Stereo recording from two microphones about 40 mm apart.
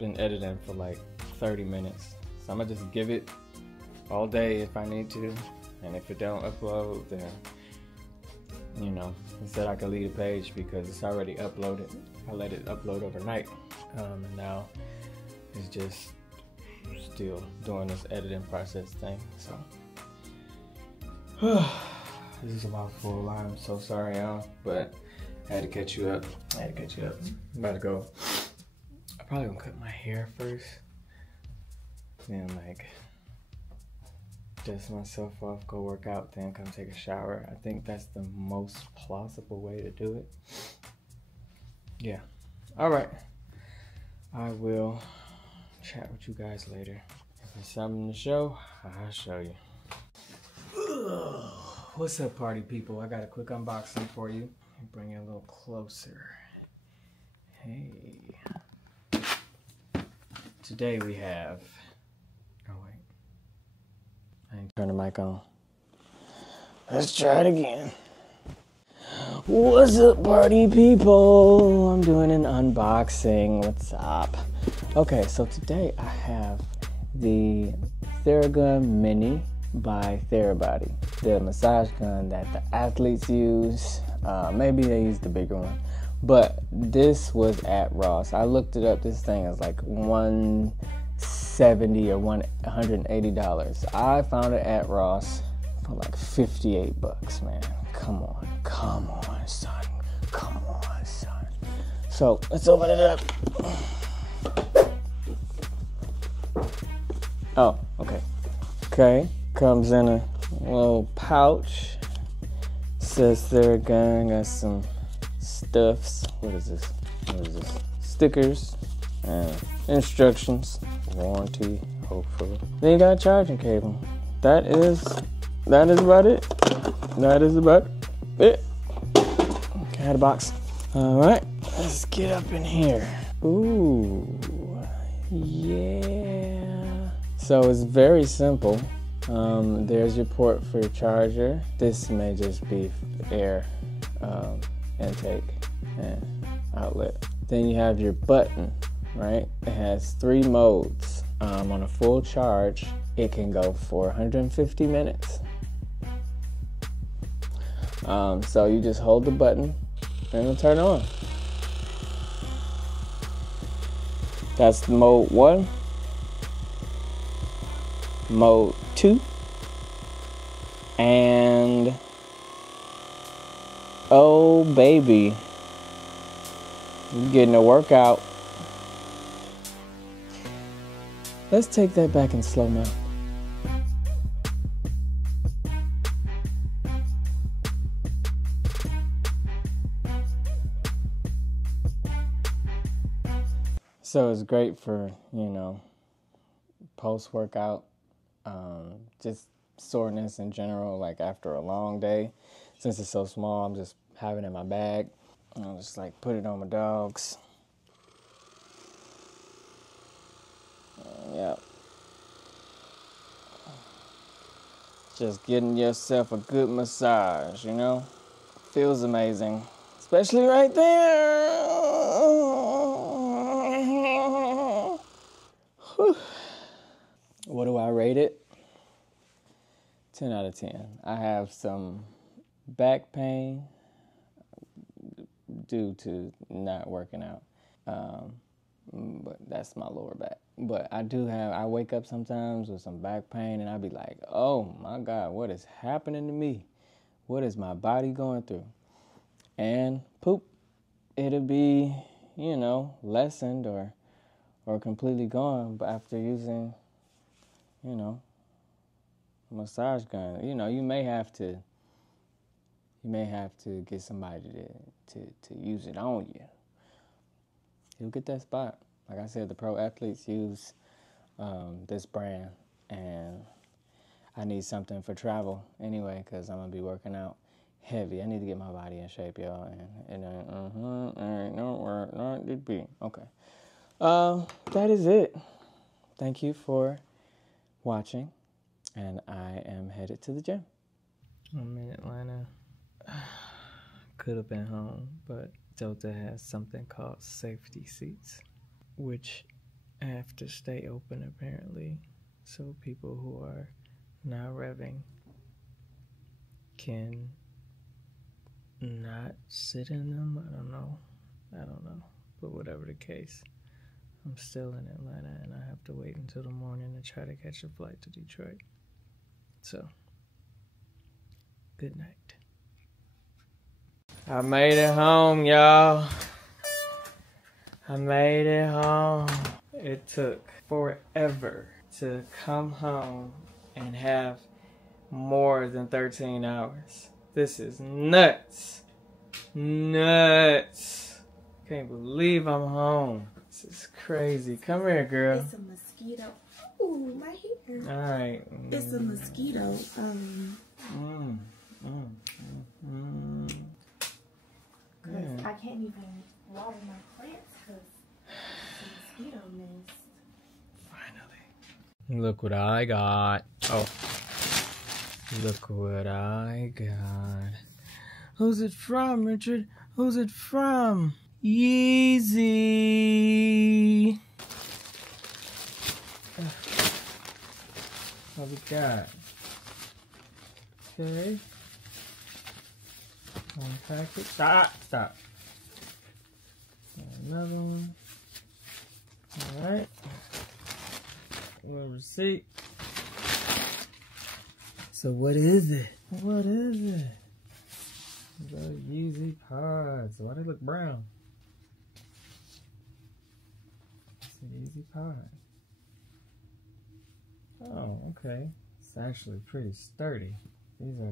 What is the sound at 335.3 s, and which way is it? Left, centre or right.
Speech, centre.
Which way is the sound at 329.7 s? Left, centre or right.
Left.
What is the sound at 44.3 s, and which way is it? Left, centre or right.
Speech, centre.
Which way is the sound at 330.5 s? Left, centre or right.
Centre.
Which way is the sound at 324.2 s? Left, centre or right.
Centre.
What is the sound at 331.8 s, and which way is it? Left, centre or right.
Speech, centre.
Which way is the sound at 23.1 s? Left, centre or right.
Centre.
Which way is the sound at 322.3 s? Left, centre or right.
Centre.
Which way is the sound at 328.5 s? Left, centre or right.
Left.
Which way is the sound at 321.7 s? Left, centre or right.
Centre.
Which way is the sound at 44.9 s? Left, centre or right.
Centre.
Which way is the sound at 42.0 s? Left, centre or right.
Centre.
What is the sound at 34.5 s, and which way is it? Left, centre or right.
Speech, centre.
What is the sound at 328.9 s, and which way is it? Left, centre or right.
Speech, left.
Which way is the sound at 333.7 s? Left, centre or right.
Centre.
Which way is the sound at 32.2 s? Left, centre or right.
Centre.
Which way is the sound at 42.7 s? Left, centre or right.
Centre.